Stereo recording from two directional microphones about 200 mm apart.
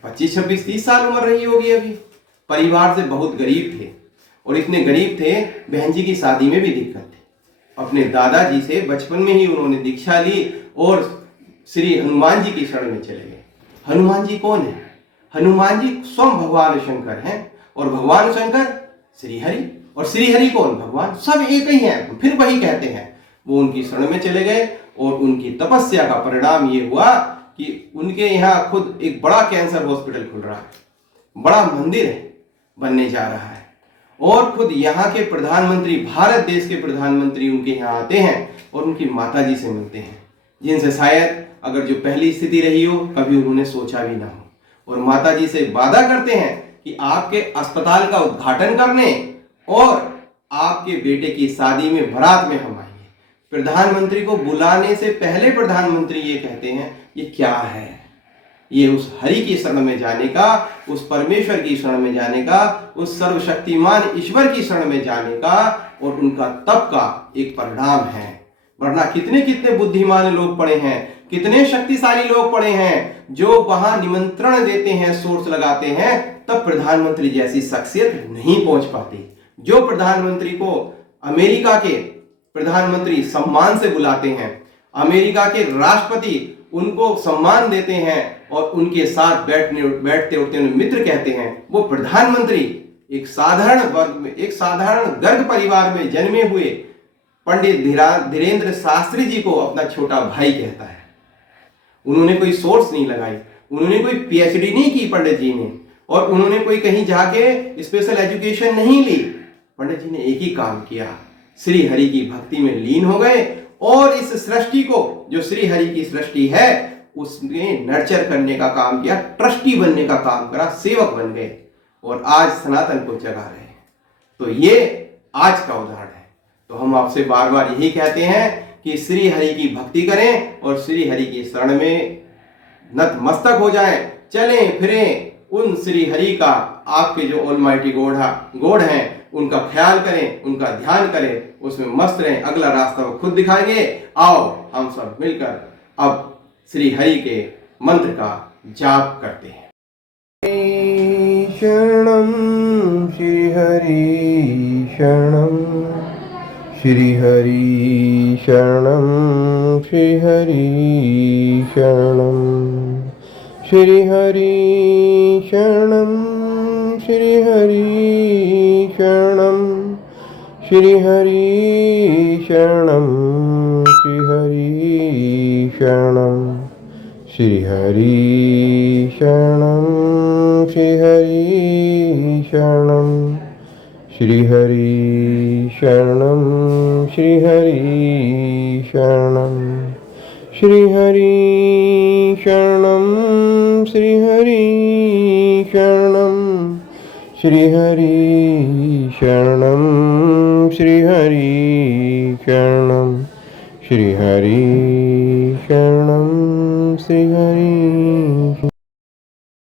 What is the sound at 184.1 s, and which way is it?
Mantra, 25° left (ahead or behind).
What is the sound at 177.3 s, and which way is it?
Mantra, 20° left (ahead or behind).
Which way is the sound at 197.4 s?
25° left (ahead or behind).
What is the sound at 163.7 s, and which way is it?
Mantra, 25° left (ahead or behind).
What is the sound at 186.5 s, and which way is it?
Mantra, 20° left (ahead or behind).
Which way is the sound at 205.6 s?
25° left (ahead or behind).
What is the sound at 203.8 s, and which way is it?
Speech, 35° left (ahead or behind).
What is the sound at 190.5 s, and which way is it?
Mantra, 25° left (ahead or behind).